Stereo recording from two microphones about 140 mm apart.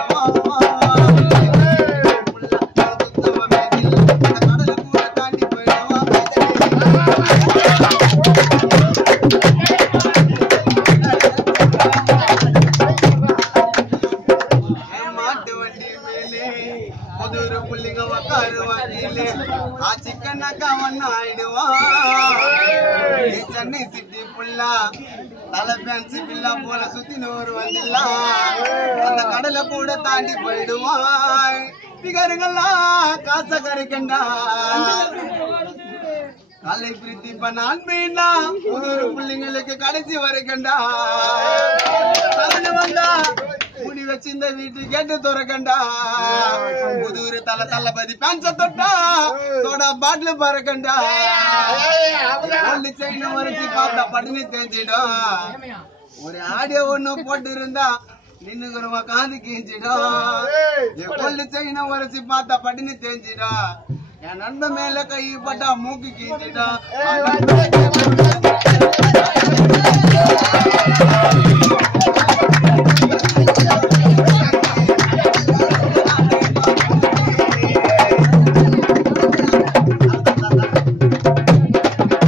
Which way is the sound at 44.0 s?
15° left (ahead or behind).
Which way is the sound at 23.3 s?
15° left (ahead or behind).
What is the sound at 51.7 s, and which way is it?
A woman's voice, 30° right (ahead or behind).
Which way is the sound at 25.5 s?
20° left (ahead or behind).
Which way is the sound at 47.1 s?
15° left (ahead or behind).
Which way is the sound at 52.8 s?
15° left (ahead or behind).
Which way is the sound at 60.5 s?
25° right (ahead or behind).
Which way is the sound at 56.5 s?
15° left (ahead or behind).